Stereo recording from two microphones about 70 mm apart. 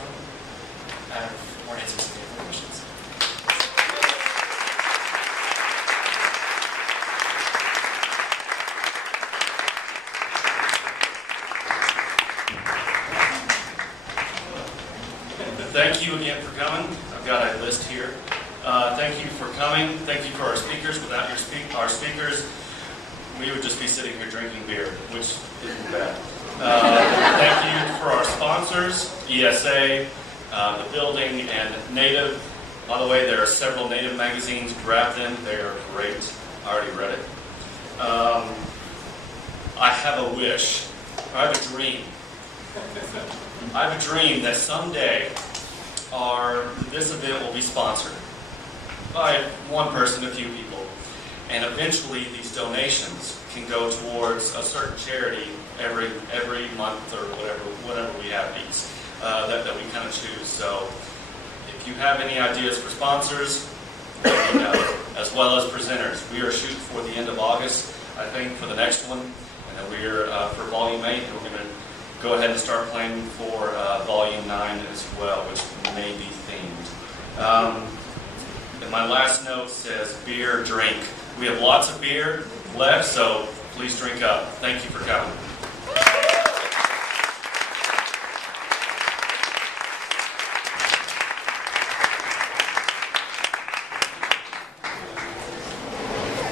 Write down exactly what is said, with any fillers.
uh, more answers to the questions. Thank you again for coming. I've got a list here. Uh, thank you for coming. Thank you for our speakers. Without your speak our speakers, we would just be sitting here drinking beer, which isn't bad. Uh, thank you for our sponsors, E S A, uh, the building, and Native. By the way, there are several Native magazines. Grab them. They are great. I already read it. Um, I have a wish. I have a dream. I have a dream that someday our, this event will be sponsored by one person, a few people, and eventually these donations can go towards a certain charity every every month or whatever whatever we have these uh, that, that we kind of choose. So if you have any ideas for sponsors, let me know, as well as presenters. We are shooting for the end of August, I think, for the next one, and then we're uh, for Volume eight, and we're going to go ahead and start planning for uh, Volume nine as well, which may be themed. Um, and my last note says, beer, drink. We have lots of beer left, so please drink up. Thank you for coming.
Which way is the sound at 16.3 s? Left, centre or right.
Centre.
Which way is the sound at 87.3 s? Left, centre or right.
Centre.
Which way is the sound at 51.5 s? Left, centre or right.
Centre.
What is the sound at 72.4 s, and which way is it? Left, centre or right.
Speech, centre.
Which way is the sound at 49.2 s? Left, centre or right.
Centre.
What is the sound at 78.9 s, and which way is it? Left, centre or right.
A man's voice, centre.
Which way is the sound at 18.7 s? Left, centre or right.
Centre.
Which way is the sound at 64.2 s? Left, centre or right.
Right.